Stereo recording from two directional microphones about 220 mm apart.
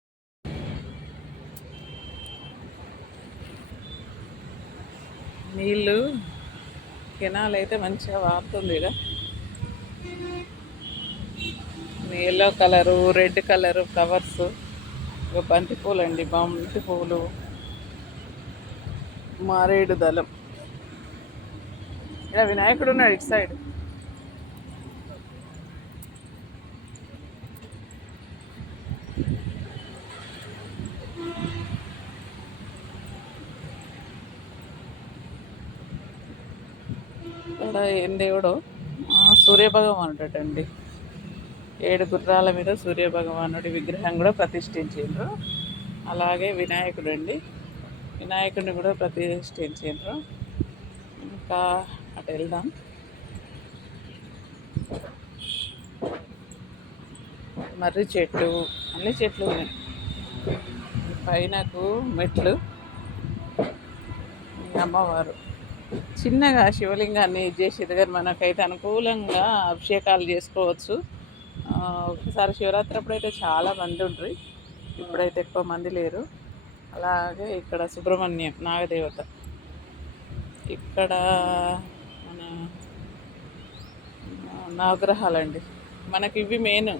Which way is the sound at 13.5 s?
40° left (ahead or behind).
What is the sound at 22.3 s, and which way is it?
Speech, 20° left (ahead or behind).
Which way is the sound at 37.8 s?
30° left (ahead or behind).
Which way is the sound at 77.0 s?
20° left (ahead or behind).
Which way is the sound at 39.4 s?
35° left (ahead or behind).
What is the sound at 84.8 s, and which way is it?
Speech, 35° left (ahead or behind).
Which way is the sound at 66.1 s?
45° left (ahead or behind).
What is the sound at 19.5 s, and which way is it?
Speech, 35° left (ahead or behind).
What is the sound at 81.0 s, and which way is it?
Speech, 35° left (ahead or behind).